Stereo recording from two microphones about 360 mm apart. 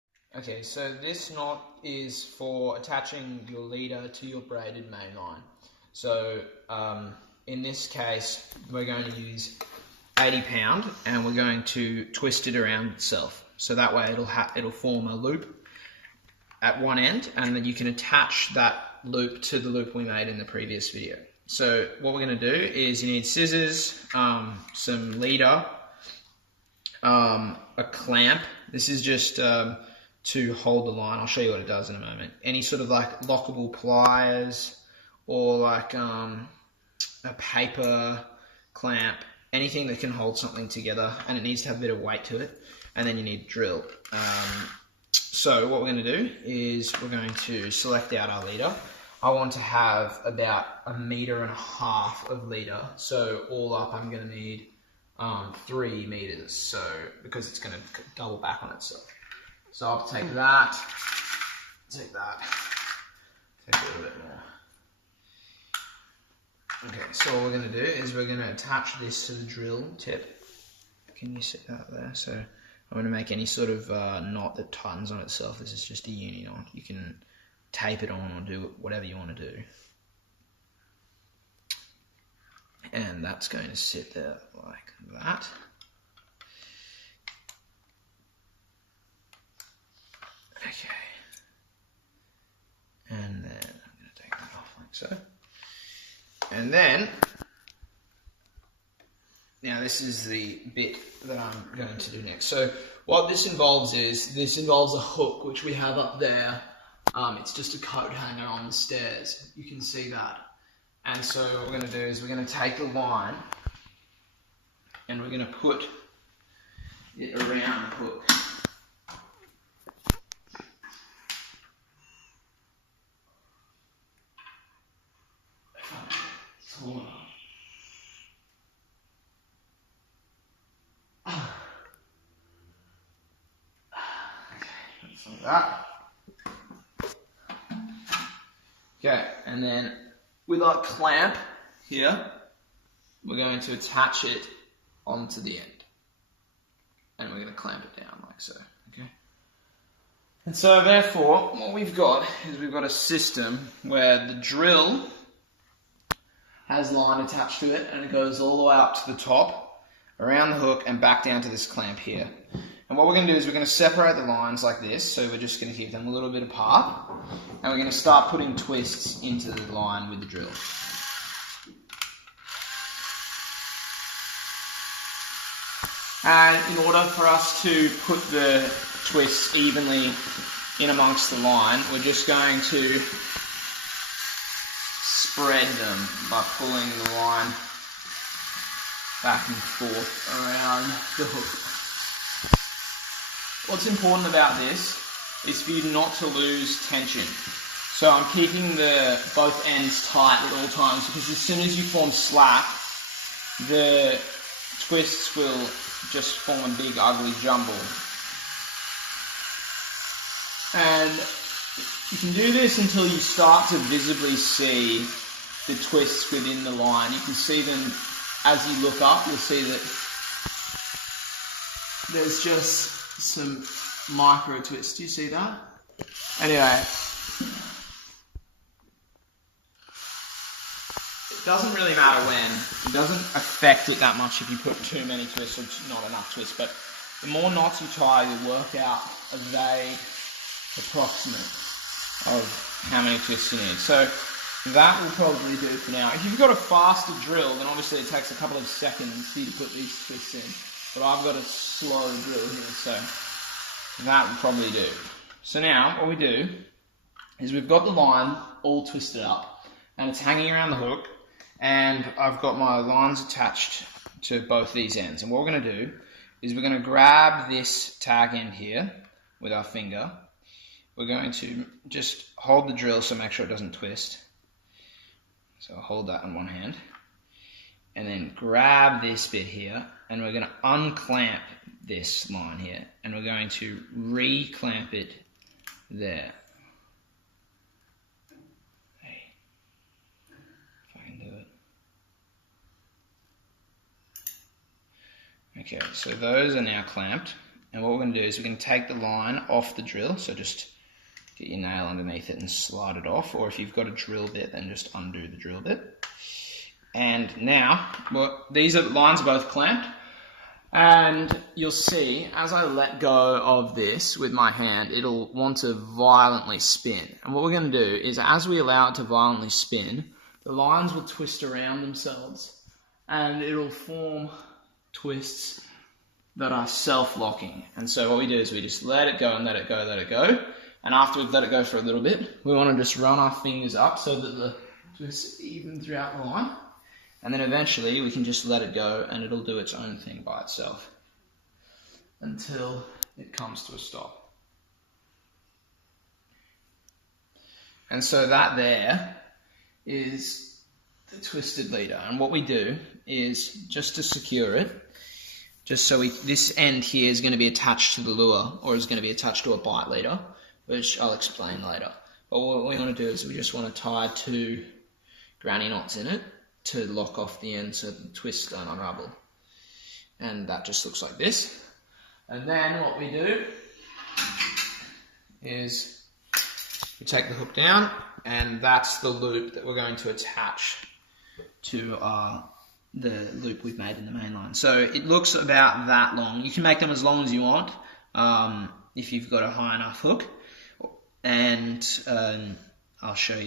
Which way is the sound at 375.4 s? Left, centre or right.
Right.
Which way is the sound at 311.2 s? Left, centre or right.
Centre.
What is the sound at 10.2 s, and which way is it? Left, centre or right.
Speech, right.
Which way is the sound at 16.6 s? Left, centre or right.
Right.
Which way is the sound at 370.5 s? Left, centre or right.
Centre.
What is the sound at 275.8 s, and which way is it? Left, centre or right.
Speech, right.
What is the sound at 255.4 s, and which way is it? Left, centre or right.
Speech, right.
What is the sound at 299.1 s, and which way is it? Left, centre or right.
Speech, right.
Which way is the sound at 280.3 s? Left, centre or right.
Right.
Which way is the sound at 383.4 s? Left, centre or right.
Right.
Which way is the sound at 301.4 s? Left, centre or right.
Right.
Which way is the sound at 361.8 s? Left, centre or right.
Right.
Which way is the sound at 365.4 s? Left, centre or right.
Centre.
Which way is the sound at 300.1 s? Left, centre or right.
Right.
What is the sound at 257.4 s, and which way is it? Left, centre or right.
Speech, right.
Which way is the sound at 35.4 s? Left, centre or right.
Right.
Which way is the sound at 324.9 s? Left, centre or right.
Centre.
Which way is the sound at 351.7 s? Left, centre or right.
Right.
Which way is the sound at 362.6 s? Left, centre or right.
Centre.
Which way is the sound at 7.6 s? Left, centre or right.
Centre.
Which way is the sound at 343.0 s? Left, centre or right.
Left.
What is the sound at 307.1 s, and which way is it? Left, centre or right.
Speech, right.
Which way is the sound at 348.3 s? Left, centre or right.
Right.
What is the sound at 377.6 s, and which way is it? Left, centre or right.
A man's voice, centre.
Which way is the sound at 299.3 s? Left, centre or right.
Right.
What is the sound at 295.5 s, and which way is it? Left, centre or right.
Speech, right.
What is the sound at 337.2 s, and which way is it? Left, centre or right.
Speech, centre.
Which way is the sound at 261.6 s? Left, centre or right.
Left.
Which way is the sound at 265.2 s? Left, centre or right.
Right.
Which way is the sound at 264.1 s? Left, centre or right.
Right.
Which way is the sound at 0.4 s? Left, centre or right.
Centre.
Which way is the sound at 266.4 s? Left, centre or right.
Right.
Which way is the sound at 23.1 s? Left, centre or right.
Right.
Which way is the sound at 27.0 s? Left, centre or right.
Right.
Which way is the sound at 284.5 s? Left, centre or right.
Right.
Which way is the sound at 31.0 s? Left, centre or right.
Right.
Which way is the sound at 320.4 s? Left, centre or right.
Right.